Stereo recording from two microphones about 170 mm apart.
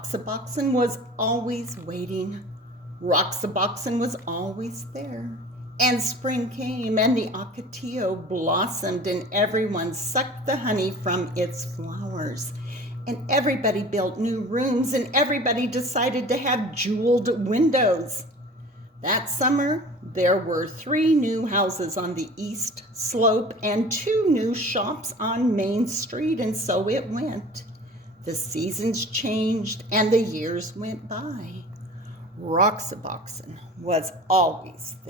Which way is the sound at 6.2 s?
45° right (ahead or behind).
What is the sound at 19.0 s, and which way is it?
A man's voice, 45° right (ahead or behind).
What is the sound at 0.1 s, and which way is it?
Speech, 40° right (ahead or behind).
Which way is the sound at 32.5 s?
45° right (ahead or behind).